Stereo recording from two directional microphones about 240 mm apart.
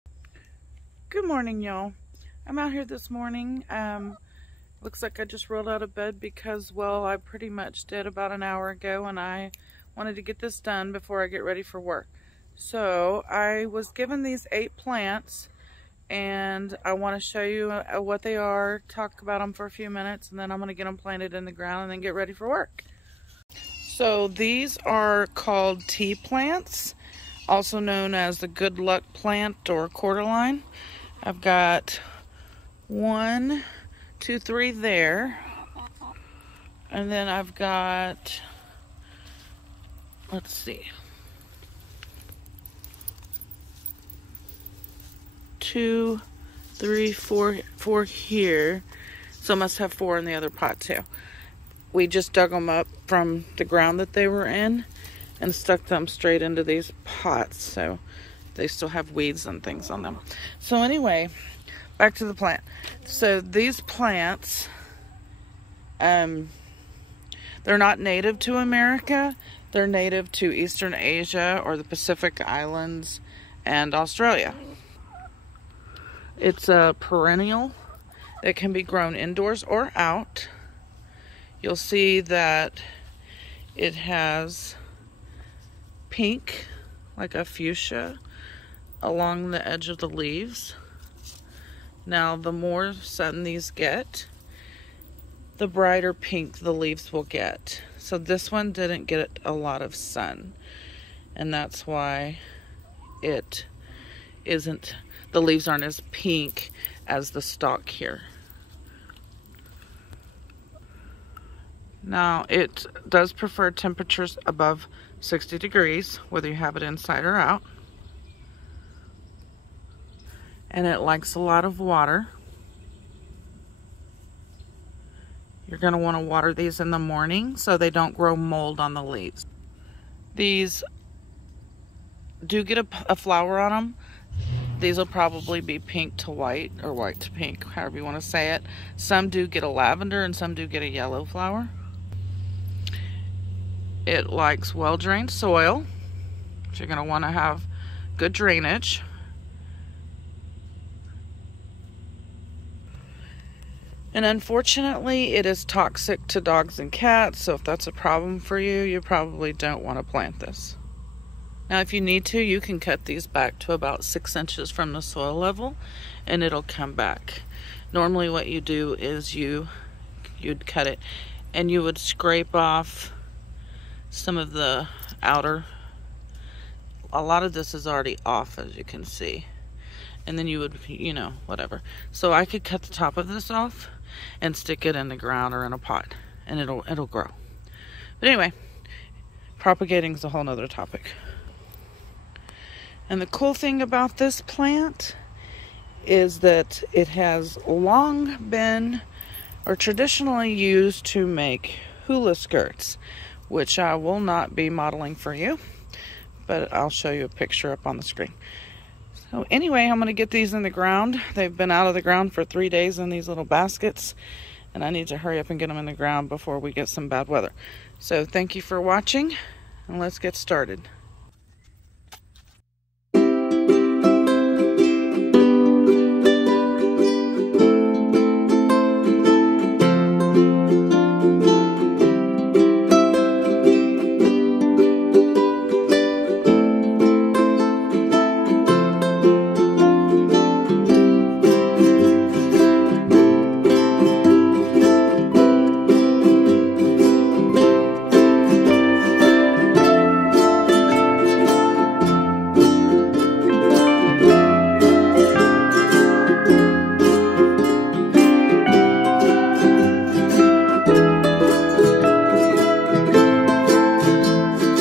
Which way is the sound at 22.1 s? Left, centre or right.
Centre.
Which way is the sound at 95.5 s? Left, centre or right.
Left.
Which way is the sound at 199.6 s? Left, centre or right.
Centre.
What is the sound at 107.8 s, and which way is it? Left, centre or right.
Speech, centre.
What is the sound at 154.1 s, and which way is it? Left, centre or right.
Speech, centre.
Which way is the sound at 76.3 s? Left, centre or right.
Left.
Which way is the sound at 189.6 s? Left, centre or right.
Centre.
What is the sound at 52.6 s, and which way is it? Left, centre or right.
Speech, left.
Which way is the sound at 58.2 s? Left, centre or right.
Centre.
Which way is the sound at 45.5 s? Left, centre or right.
Centre.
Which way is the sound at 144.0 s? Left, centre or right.
Centre.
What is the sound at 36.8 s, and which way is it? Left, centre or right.
Speech, centre.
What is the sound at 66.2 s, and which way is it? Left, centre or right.
Speech, centre.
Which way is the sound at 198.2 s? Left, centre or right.
Centre.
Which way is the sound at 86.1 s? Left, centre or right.
Centre.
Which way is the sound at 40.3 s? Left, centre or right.
Centre.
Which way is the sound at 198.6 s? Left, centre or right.
Centre.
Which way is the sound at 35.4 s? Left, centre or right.
Right.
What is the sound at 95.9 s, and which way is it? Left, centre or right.
Speech, centre.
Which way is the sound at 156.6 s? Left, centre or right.
Centre.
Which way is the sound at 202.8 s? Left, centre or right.
Centre.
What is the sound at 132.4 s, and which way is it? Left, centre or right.
Speech, centre.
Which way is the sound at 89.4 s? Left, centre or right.
Centre.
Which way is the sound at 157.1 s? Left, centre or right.
Centre.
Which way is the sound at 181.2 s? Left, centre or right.
Left.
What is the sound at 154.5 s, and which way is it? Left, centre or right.
Speech, centre.